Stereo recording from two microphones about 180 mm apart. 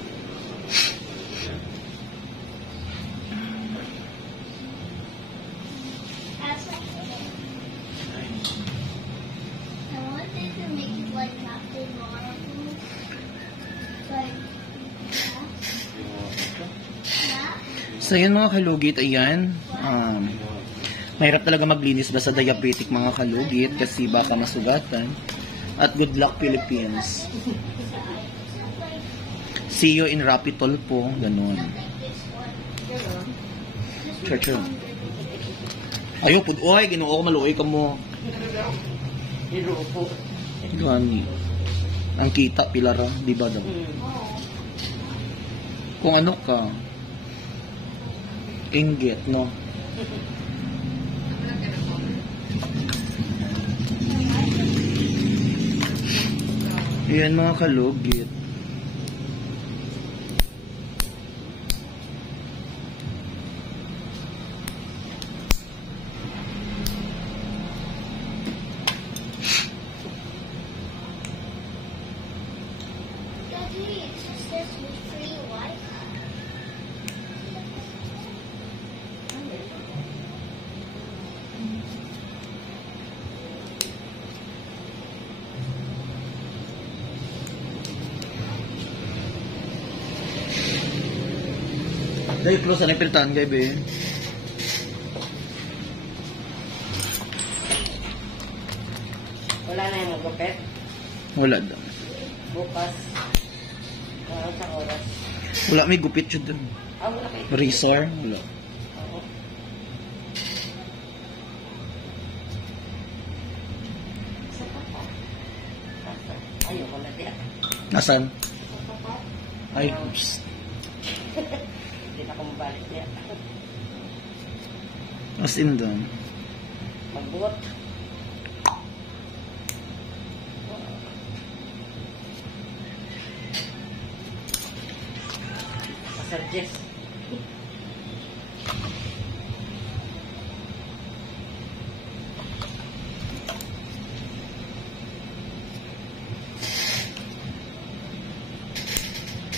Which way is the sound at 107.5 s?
60° left (ahead or behind).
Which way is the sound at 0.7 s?
55° left (ahead or behind).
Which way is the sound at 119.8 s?
50° left (ahead or behind).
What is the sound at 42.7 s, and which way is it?
Speech, 60° left (ahead or behind).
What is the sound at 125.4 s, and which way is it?
Speech, 65° left (ahead or behind).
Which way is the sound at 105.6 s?
60° left (ahead or behind).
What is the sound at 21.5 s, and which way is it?
A man's voice, 50° left (ahead or behind).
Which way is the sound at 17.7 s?
60° left (ahead or behind).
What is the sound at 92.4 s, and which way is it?
Speech, 65° left (ahead or behind).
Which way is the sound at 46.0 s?
60° left (ahead or behind).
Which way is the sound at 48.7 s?
60° left (ahead or behind).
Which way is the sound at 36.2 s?
55° left (ahead or behind).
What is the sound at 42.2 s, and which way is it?
Speech, 55° left (ahead or behind).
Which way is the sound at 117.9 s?
65° left (ahead or behind).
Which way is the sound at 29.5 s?
55° left (ahead or behind).